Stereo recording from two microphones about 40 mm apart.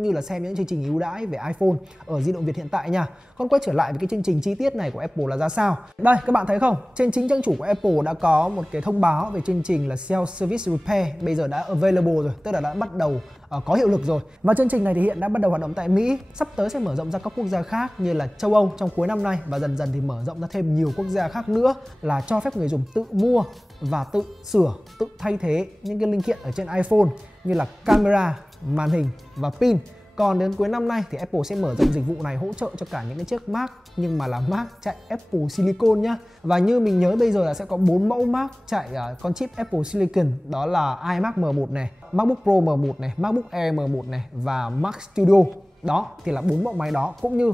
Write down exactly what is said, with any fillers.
như là xem những chương trình ưu đãi về iPhone ở Di động Việt hiện tại nha. Còn quay trở lại với cái chương trình chi tiết này của Apple là ra sao? Đây các bạn thấy không? Trên chính trang chủ của Apple đã có một cái thông báo về chương trình là Self Service Repair, bây giờ đã available rồi, tức là đã bắt đầu uh, có hiệu lực rồi. Và chương trình này thì hiện đã bắt đầu hoạt động tại Mỹ, sắp tới sẽ mở rộng ra các quốc gia khác như là châu Âu trong cuối năm nay, và dần dần thì mở rộng ra thêm nhiều quốc gia khác nữa, là cho phép người dùng tự mua và tự sửa, tự thay thế những cái linh kiện ở trên iPhone như là camera, màn hình và pin. Còn đến cuối năm nay thì Apple sẽ mở rộng dịch vụ này hỗ trợ cho cả những cái chiếc Mac nhưng mà là Mac chạy Apple Silicon nhá. Và như mình nhớ bây giờ là sẽ có bốn mẫu Mac chạy uh, con chip Apple Silicon, đó là iMac M một này, MacBook Pro M một này, MacBook Air M một này và Mac Studio. Đó thì là bốn mẫu máy đó, cũng như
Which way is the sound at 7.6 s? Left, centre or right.
Centre.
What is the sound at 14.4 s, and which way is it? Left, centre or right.
Speech, right.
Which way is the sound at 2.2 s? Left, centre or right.
Centre.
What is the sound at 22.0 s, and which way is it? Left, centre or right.
Speech, right.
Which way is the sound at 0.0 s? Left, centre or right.
Centre.